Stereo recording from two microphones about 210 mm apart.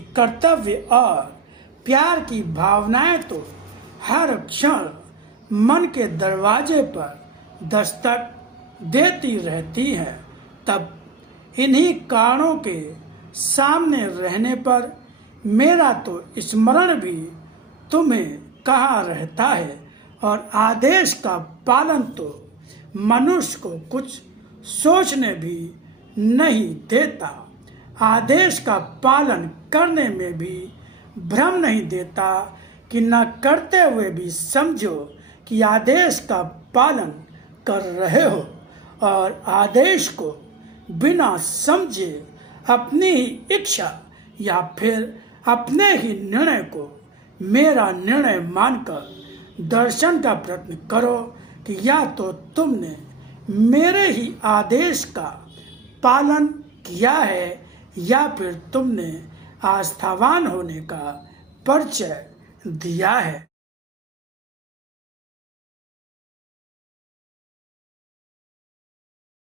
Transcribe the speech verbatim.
कर्तव्य और प्यार की भावनाएं तो हर क्षण मन के दरवाजे पर दस्तक देती रहती हैं। तब इन्हीं कारणों के सामने रहने पर मेरा तो स्मरण भी तुम्हें कहाँ रहता है, और आदेश का पालन तो मनुष्य को कुछ सोचने भी नहीं देता। आदेश का पालन करने में भी भ्रम नहीं देता कि न करते हुए भी समझो कि आदेश का पालन कर रहे हो, और आदेश को बिना समझे अपनी ही इच्छा या फिर अपने ही निर्णय को मेरा निर्णय मानकर दर्शन का प्रयत्न करो कि या तो तुमने मेरे ही आदेश का पालन किया है या फिर तुमने आस्थावान होने का परिचय दिया है।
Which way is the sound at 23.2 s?
20° right (ahead or behind).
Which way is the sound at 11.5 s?
20° right (ahead or behind).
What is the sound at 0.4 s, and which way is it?
A man's voice, 25° right (ahead or behind).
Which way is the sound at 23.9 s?
20° right (ahead or behind).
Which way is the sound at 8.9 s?
25° right (ahead or behind).